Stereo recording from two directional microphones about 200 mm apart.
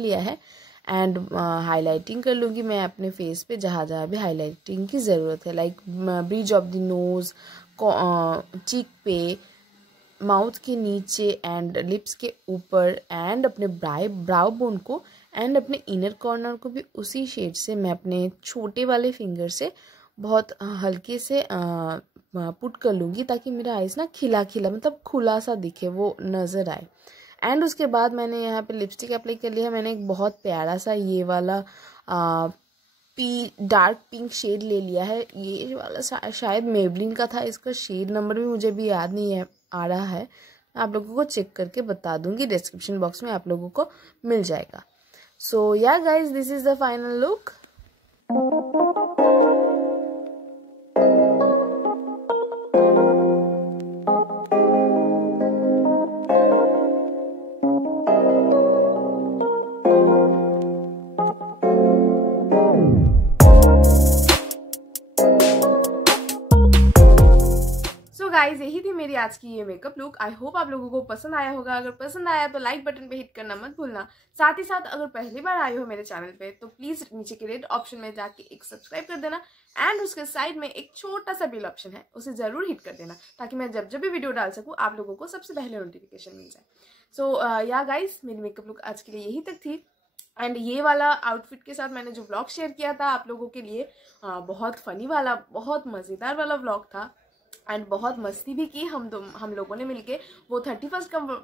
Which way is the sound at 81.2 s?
5° left (ahead or behind).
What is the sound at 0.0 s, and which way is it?
Speech, 20° right (ahead or behind).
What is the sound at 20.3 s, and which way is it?
A woman's voice, 20° right (ahead or behind).